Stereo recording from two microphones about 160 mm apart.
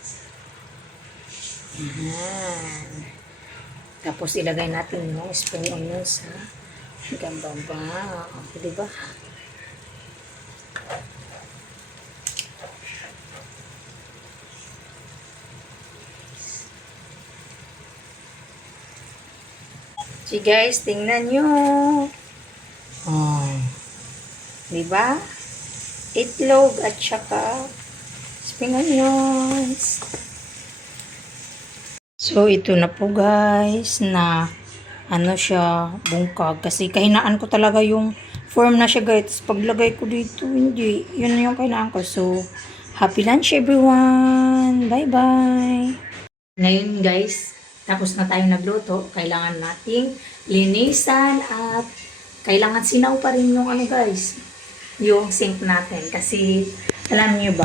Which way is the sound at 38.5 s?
5° right (ahead or behind).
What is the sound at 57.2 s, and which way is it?
Speech, 20° left (ahead or behind).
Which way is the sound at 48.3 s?
25° left (ahead or behind).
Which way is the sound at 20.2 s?
5° right (ahead or behind).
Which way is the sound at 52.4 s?
25° left (ahead or behind).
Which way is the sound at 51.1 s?
30° left (ahead or behind).